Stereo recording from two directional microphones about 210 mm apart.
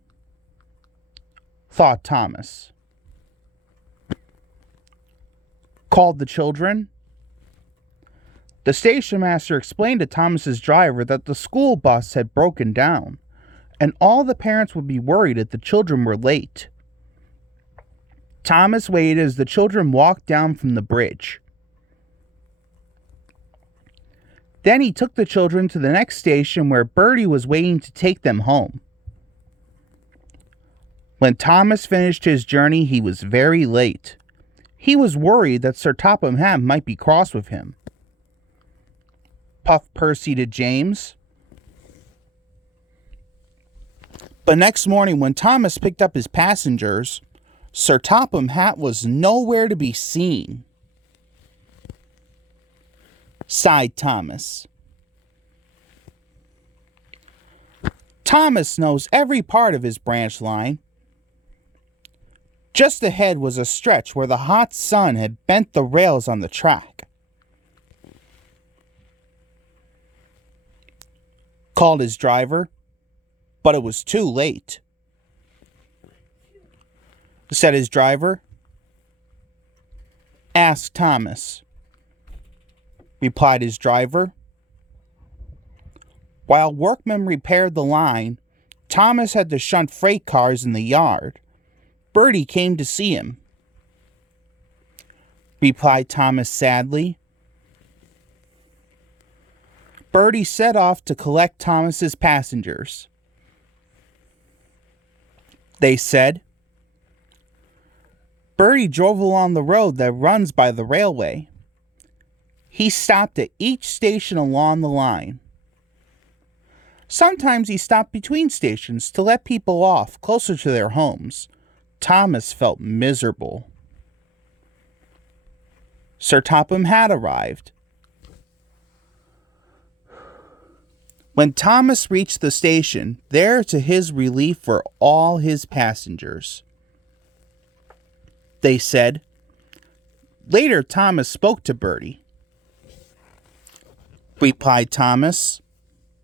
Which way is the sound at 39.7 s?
30° right (ahead or behind).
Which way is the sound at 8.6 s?
30° right (ahead or behind).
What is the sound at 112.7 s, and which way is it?
Speech, 30° right (ahead or behind).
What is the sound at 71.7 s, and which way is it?
Speech, 30° right (ahead or behind).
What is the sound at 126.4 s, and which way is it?
Speech, 30° right (ahead or behind).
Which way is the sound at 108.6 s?
35° right (ahead or behind).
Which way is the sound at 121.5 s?
40° right (ahead or behind).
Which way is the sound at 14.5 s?
45° right (ahead or behind).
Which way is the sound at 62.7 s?
30° right (ahead or behind).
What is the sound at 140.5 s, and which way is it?
Speech, 45° right (ahead or behind).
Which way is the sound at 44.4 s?
30° right (ahead or behind).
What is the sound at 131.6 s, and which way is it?
Speech, 20° right (ahead or behind).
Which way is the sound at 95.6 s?
30° right (ahead or behind).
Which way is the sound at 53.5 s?
25° right (ahead or behind).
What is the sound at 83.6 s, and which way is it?
Speech, 30° right (ahead or behind).